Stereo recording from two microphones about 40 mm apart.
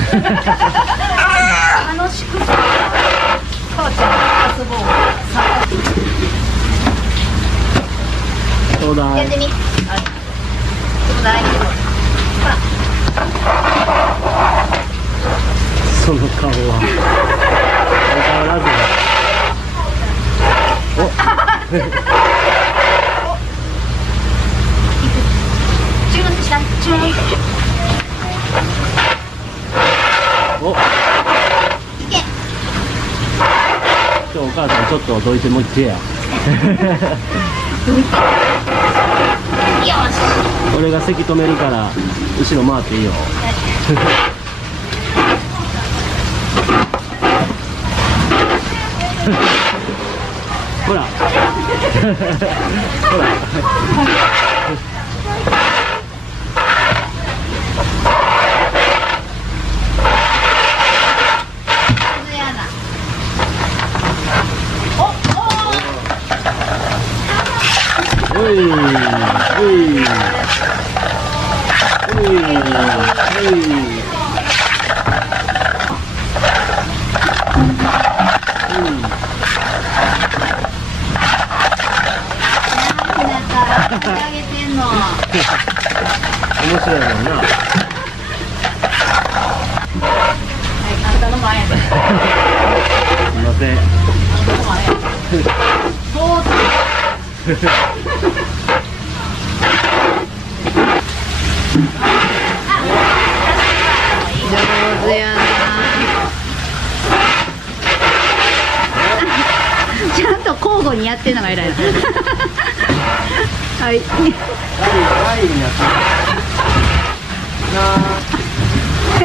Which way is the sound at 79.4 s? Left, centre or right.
Left.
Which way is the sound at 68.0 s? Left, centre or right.
Left.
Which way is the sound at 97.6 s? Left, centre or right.
Left.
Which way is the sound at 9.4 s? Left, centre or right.
Centre.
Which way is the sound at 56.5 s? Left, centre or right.
Left.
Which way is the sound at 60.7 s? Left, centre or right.
Centre.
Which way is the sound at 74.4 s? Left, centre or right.
Centre.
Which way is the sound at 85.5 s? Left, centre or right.
Left.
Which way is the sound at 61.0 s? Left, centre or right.
Left.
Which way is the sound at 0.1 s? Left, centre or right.
Centre.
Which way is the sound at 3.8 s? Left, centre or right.
Centre.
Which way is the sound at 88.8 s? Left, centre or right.
Centre.